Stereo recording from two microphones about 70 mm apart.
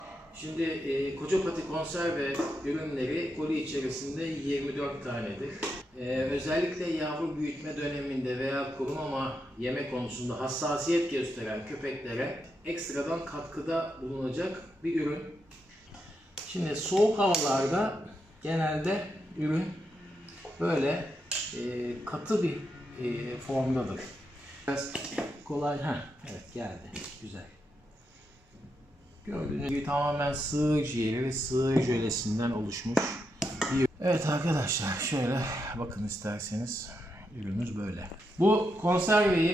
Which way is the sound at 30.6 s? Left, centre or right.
Right.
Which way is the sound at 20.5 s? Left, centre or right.
Centre.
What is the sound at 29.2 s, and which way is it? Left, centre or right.
Speech, right.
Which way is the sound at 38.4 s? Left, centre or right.
Right.